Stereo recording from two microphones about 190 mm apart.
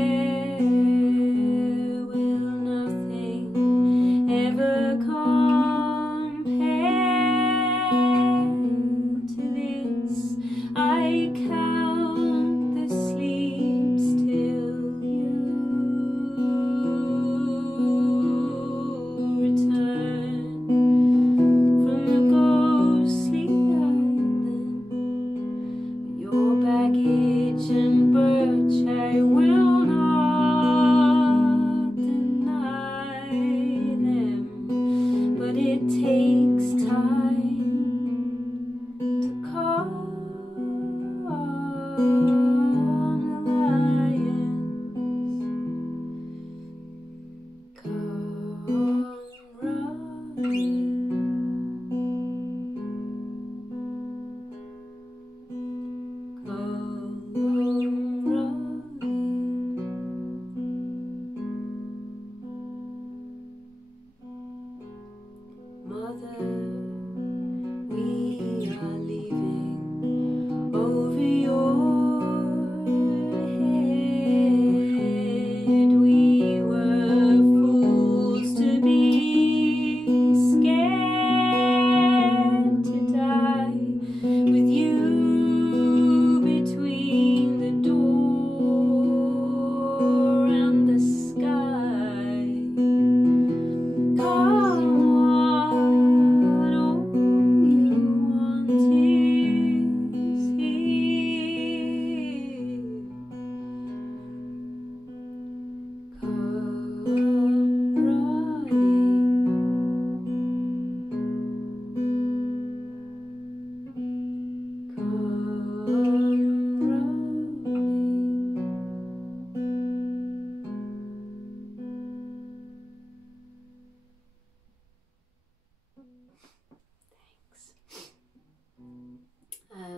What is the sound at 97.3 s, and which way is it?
Music, 20° right (ahead or behind).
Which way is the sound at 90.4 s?
Centre (ahead or behind).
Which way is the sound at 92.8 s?
15° right (ahead or behind).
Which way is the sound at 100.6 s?
Centre (ahead or behind).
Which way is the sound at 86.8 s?
Centre (ahead or behind).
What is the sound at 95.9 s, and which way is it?
Music, 15° right (ahead or behind).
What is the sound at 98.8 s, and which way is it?
Music, 5° right (ahead or behind).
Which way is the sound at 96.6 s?
Centre (ahead or behind).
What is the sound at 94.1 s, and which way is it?
Music, centre (ahead or behind).